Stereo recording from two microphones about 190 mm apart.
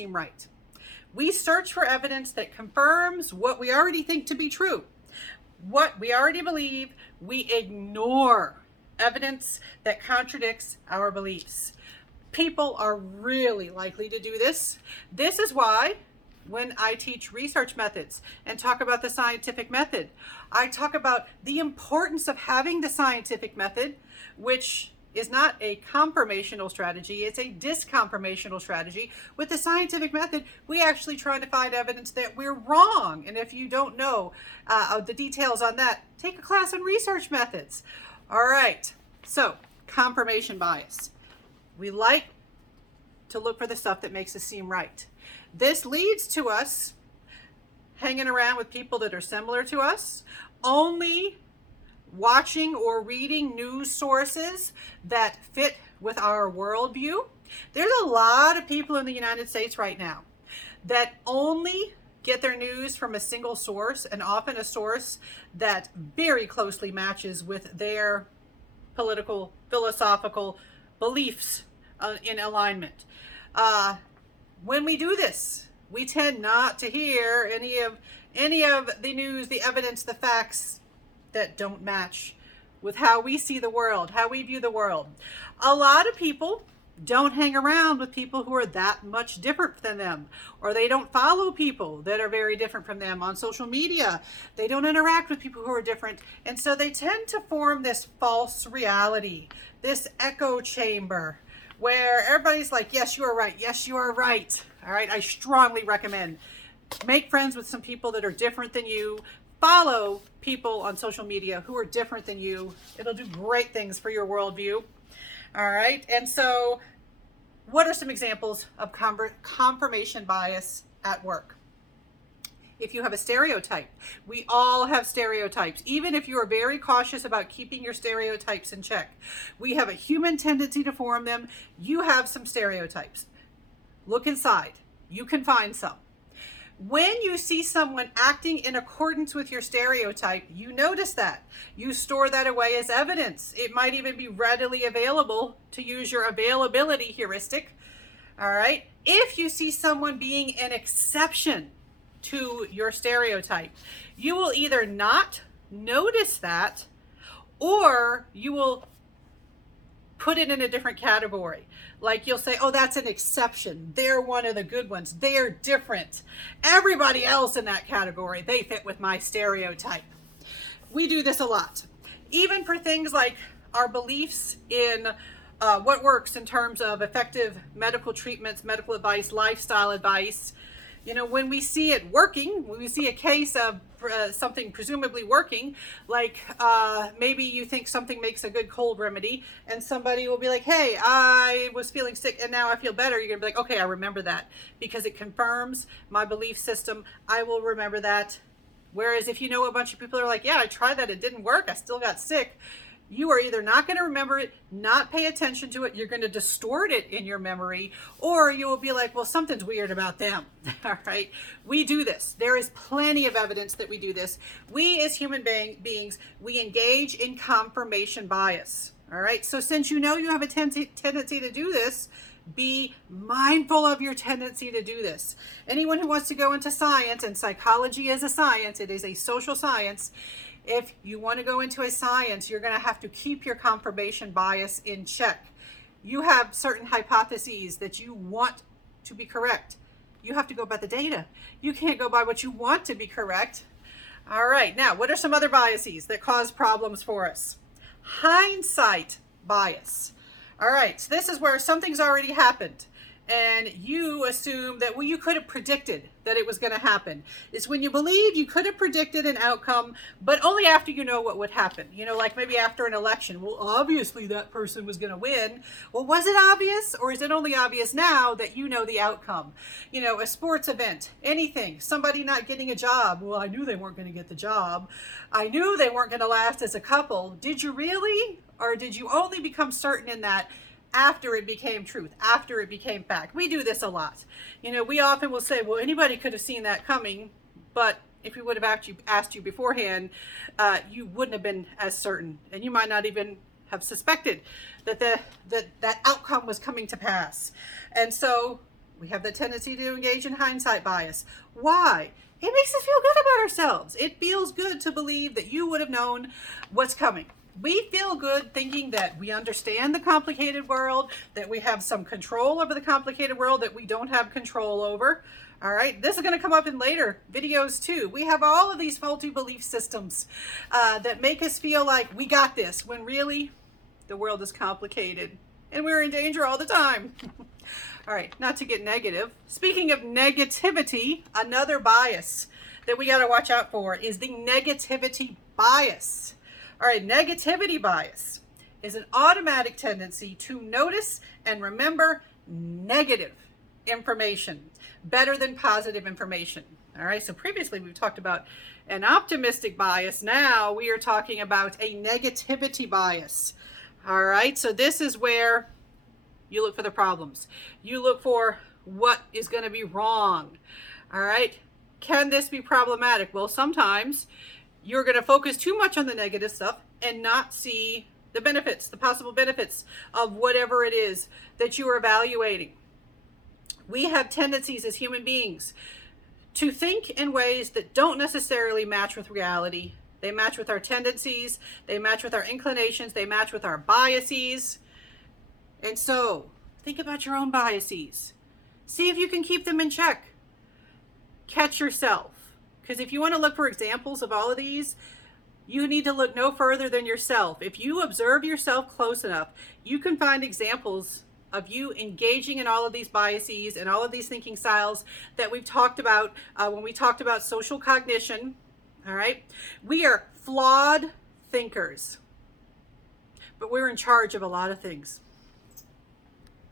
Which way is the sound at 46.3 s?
15° right (ahead or behind).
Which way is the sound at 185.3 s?
10° right (ahead or behind).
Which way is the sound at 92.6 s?
10° right (ahead or behind).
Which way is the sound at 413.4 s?
10° right (ahead or behind).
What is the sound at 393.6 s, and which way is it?
A woman's voice, 10° right (ahead or behind).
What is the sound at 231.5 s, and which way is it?
A woman's voice, 15° right (ahead or behind).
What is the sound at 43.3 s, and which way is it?
A woman's voice, 15° right (ahead or behind).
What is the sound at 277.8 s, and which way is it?
A woman's voice, 15° right (ahead or behind).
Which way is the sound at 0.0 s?
15° right (ahead or behind).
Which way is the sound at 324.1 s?
10° right (ahead or behind).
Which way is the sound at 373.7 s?
10° right (ahead or behind).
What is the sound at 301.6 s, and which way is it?
A woman's voice, 15° right (ahead or behind).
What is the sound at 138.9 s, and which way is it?
Speech, 15° right (ahead or behind).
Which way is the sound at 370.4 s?
10° right (ahead or behind).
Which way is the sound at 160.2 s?
10° right (ahead or behind).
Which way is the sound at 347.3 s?
10° right (ahead or behind).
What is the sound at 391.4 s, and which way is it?
Speech, 10° right (ahead or behind).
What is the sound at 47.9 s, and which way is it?
Speech, 10° right (ahead or behind).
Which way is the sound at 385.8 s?
20° right (ahead or behind).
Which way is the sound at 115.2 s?
10° right (ahead or behind).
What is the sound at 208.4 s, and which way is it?
A woman's voice, 10° right (ahead or behind).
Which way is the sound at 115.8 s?
10° right (ahead or behind).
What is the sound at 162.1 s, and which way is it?
A woman's voice, 10° right (ahead or behind).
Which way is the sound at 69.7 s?
10° right (ahead or behind).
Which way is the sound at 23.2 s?
15° right (ahead or behind).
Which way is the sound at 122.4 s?
15° right (ahead or behind).